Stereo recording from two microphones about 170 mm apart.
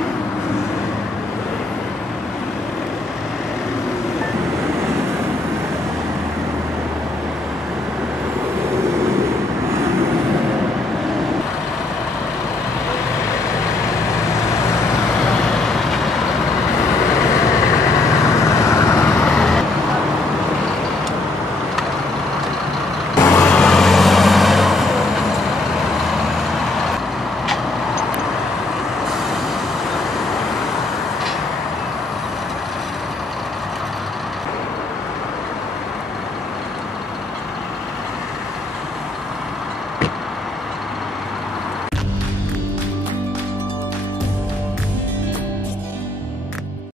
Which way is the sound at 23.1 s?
15° left (ahead or behind).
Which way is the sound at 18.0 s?
15° left (ahead or behind).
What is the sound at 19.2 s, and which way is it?
Vehicle, centre (ahead or behind).